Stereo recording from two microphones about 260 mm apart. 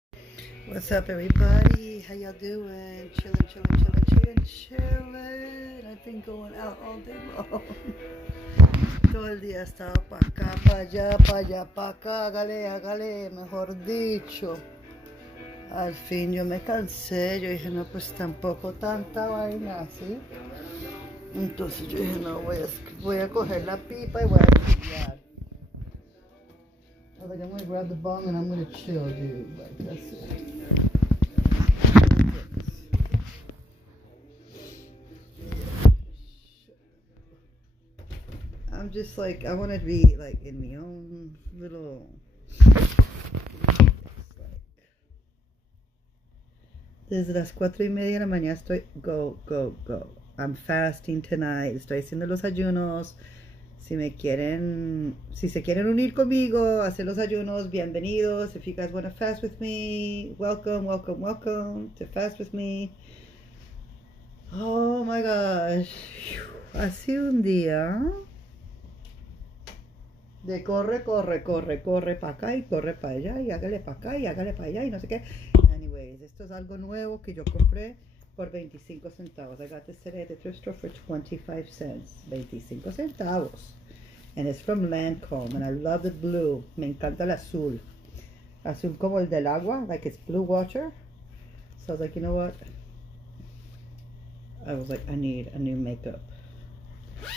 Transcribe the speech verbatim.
What's up, everybody? How y'all doing? Chilling, chilling, chilling, chilling, chilling. I've been going out all day long. Todo el día he estado para acá, para allá, para allá, para acá. Hágale, hágale, mejor dicho. Al fin yo me cansé. Yo dije, no, pues tampoco tanta vaina, ¿sí? Entonces yo dije, no, voy a, voy a coger la pipa y voy a estudiar. I was like, I'm gonna grab the bong and I'm gonna chill, dude. Like, that's it. I'm just like, I want to be like in my own little, like, desde las cuatro y media de la mañana estoy go, go, go. I'm fasting tonight. Estoy haciendo los ayunos. Si me quieren, si se quieren unir conmigo, hacer los ayunos, bienvenidos. If you guys want to fast with me, welcome, welcome, welcome to fast with me. Oh my gosh. Hace un día de corre, corre, corre, corre para acá y corre para allá y hágale para acá y hágale para allá y no sé qué. Anyways, esto es algo nuevo que yo compré por veinticinco centavos. I got this today at the thrift store for twenty-five cents. veinticinco centavos. And it's from Lancome. And I love the blue. Me encanta el azul. Azul como el del agua. Like it's blue water. So I was like, you know what? I was like, I need a new makeup.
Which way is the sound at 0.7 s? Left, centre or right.
Centre.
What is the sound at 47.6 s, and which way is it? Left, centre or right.
Speech, centre.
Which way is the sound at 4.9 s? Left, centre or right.
Centre.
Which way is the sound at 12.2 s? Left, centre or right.
Left.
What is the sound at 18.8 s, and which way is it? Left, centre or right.
Speech, centre.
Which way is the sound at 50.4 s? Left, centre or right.
Centre.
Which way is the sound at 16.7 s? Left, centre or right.
Centre.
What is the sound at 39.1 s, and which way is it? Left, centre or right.
Speech, centre.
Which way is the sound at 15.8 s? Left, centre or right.
Centre.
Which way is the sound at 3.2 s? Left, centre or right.
Centre.